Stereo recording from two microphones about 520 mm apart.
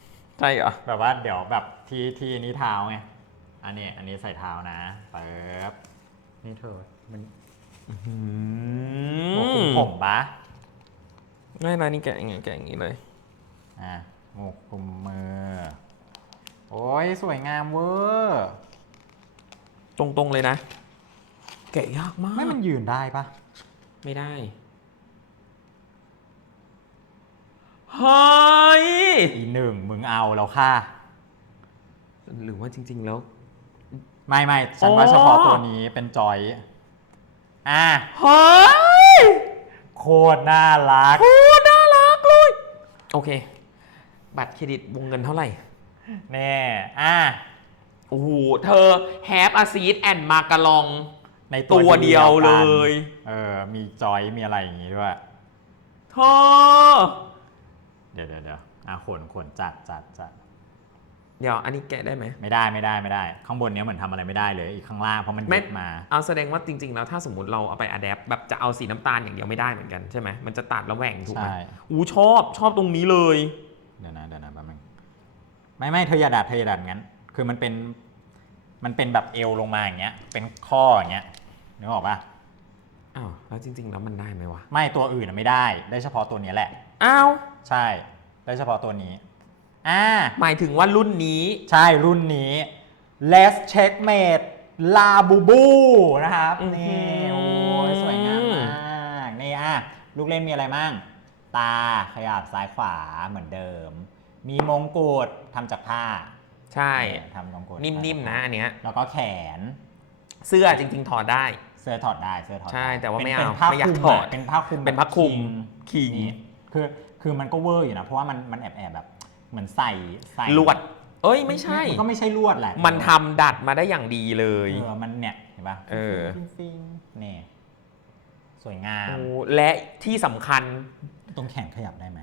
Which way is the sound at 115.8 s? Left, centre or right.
Left.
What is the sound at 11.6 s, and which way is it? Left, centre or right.
Speech, left.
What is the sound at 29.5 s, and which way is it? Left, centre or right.
Speech, right.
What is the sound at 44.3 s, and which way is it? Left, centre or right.
A woman's voice, left.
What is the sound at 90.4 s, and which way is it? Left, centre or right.
Speech, left.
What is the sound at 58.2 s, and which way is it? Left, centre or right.
Speech, right.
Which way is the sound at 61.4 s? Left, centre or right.
Left.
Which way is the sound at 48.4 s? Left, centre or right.
Left.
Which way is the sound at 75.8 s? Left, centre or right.
Right.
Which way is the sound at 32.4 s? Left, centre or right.
Left.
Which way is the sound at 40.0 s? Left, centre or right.
Right.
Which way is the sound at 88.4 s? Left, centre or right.
Right.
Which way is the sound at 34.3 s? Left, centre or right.
Right.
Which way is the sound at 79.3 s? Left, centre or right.
Right.